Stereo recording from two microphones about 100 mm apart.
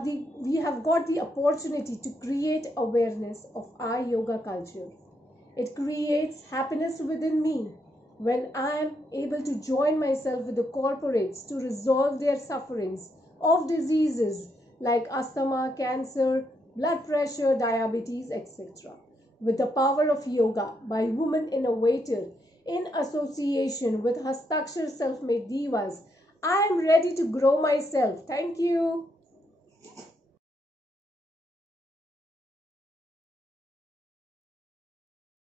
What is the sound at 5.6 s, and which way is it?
A woman's voice, 35° left (ahead or behind).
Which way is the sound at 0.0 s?
35° left (ahead or behind).